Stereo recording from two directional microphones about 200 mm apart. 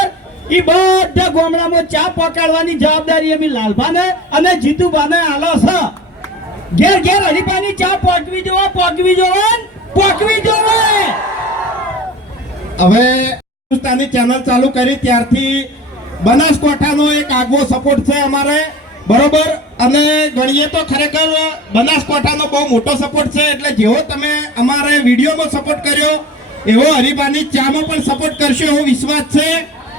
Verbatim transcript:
ઈ બધા ગામડામાં ચા પકાડવાની જવાબદારી અમે લાલભાને અને જીતુભાને આલો છે. ઘેર ઘેર હરીફાની ચા પકવી જોવા પકવી જોવા પકવી જોવા. હવે હિન્દુસ્તાની ચેનલ ચાલુ કરી ત્યારથી બનાસકાંઠાનો એક આગવો સપોર્ટ છે અમારે, બરોબર. અને ગણીએ તો ખરેખર બનાસકાંઠાનો બહુ મોટો સપોર્ટ છે. એટલે જેવો તમે અમારે વિડીયોમાં સપોર્ટ કર્યો એવો હરીફાની ચામાં પણ સપોર્ટ કરશો એવો વિશ્વાસ છે.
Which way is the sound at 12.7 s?
40° left (ahead or behind).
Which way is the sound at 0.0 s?
40° left (ahead or behind).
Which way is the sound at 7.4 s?
40° left (ahead or behind).